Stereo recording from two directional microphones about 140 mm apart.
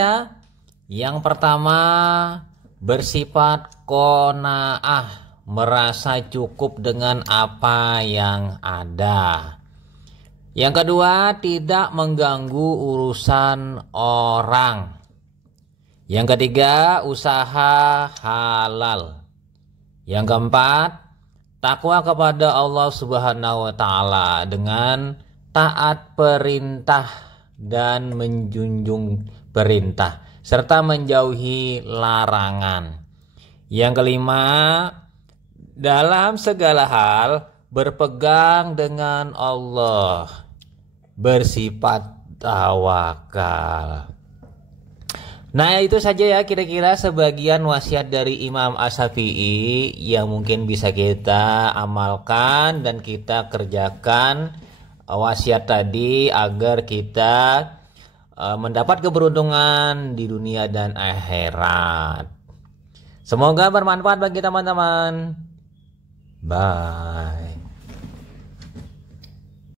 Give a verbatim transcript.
Yang pertama, bersifat qanaah, merasa cukup dengan apa yang ada. Yang kedua, tidak mengganggu urusan orang. Yang ketiga, usaha halal. Yang keempat, takwa kepada Allah Subhanahu wa Ta'ala dengan taat perintah dan menjunjung perintah serta menjauhi larangan. Yang kelima, dalam segala hal berpegang dengan Allah, bersifat tawakal. Nah, itu saja ya kira-kira sebagian wasiat dari Imam Asy-Syafi'i yang mungkin bisa kita amalkan dan kita kerjakan wasiat tadi agar kita uh, mendapat keberuntungan di dunia dan akhirat. Semoga bermanfaat bagi teman-teman. Bye.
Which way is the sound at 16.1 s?
45° right (ahead or behind).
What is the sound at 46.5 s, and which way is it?
Mantra, 40° right (ahead or behind).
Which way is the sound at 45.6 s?
40° right (ahead or behind).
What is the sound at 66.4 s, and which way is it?
Mantra, 30° right (ahead or behind).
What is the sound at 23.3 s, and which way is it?
A man's voice, 35° right (ahead or behind).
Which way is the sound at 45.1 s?
45° right (ahead or behind).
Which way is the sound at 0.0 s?
45° right (ahead or behind).